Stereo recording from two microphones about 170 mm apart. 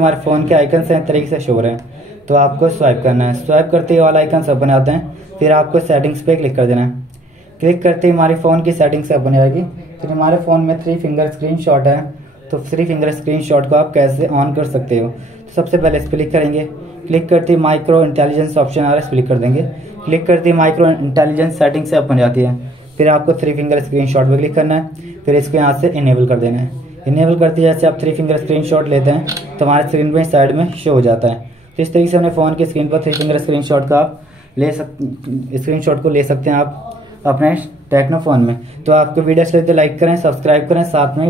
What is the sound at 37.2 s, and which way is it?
Speech, 10° right (ahead or behind).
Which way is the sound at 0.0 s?
40° right (ahead or behind).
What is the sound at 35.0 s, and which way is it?
Speech, 20° right (ahead or behind).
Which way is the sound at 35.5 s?
50° right (ahead or behind).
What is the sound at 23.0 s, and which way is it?
Speech, 40° right (ahead or behind).